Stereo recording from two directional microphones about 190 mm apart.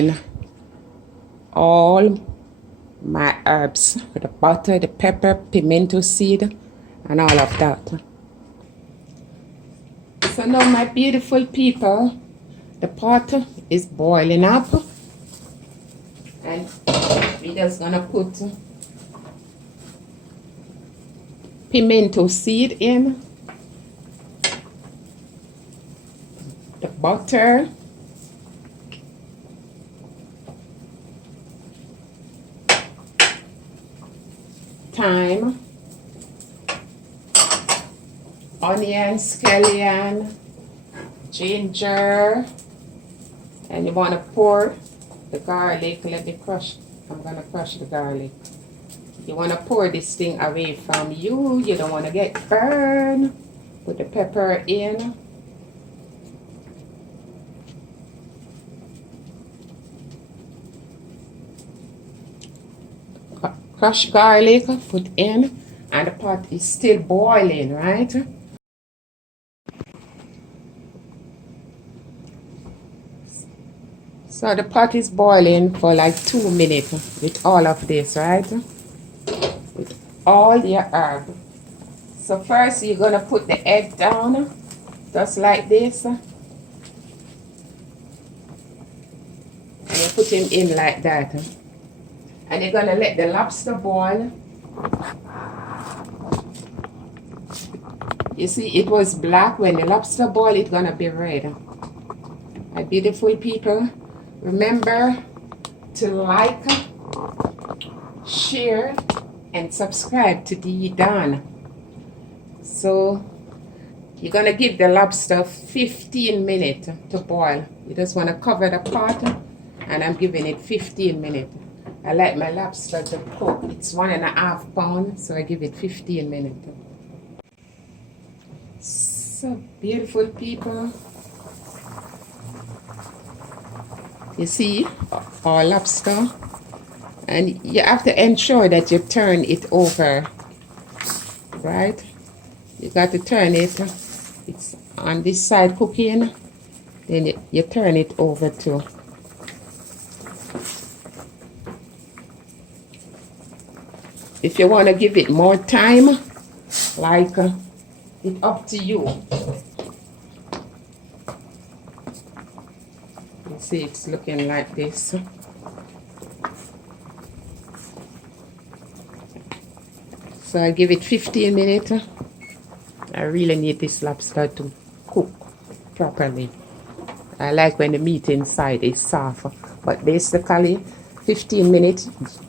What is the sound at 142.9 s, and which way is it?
Speech, 40° left (ahead or behind).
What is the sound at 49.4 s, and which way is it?
Speech, 25° left (ahead or behind).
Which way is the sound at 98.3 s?
35° left (ahead or behind).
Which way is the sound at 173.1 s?
5° left (ahead or behind).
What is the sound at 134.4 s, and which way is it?
A woman's voice, 45° left (ahead or behind).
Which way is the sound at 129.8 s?
40° left (ahead or behind).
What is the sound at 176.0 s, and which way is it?
Speech, 40° left (ahead or behind).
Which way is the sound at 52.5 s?
35° left (ahead or behind).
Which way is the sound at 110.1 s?
45° left (ahead or behind).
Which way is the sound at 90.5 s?
45° left (ahead or behind).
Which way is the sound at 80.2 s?
40° left (ahead or behind).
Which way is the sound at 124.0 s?
50° left (ahead or behind).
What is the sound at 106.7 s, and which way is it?
A woman's voice, 50° left (ahead or behind).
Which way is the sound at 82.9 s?
40° left (ahead or behind).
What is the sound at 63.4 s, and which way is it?
A woman's voice, 25° left (ahead or behind).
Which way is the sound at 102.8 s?
40° left (ahead or behind).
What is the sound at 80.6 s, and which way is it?
Speech, 20° left (ahead or behind).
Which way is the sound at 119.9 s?
45° left (ahead or behind).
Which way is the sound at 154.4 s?
40° left (ahead or behind).